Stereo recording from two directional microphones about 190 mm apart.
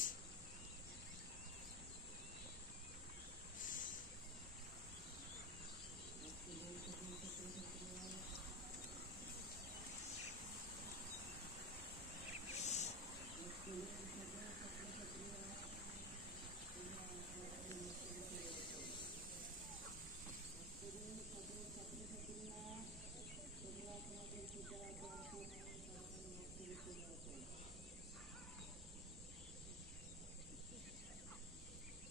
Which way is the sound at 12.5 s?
35° left (ahead or behind).